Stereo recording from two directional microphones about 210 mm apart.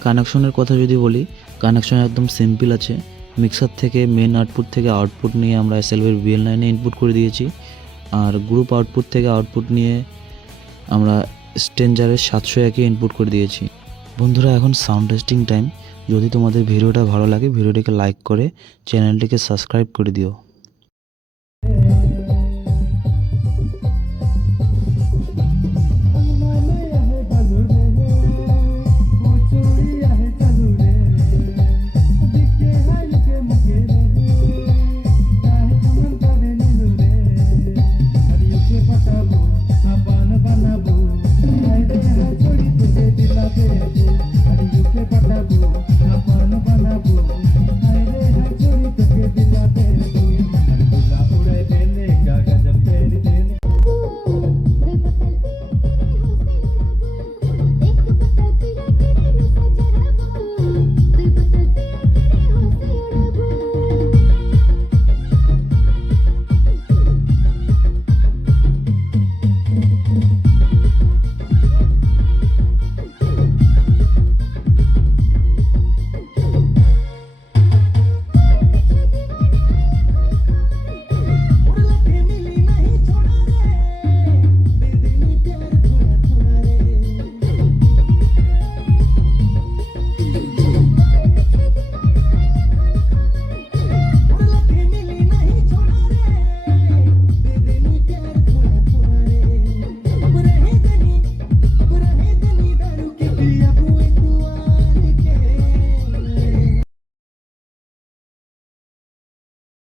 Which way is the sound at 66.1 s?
55° left (ahead or behind).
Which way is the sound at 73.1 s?
55° left (ahead or behind).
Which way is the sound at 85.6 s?
55° left (ahead or behind).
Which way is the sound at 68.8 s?
60° left (ahead or behind).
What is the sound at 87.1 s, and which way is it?
Music, 55° left (ahead or behind).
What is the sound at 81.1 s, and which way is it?
Music, 55° left (ahead or behind).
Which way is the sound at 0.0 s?
30° right (ahead or behind).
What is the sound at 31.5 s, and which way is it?
Music, 50° left (ahead or behind).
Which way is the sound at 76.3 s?
55° left (ahead or behind).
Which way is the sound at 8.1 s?
30° right (ahead or behind).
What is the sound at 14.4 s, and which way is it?
A man's voice, 35° right (ahead or behind).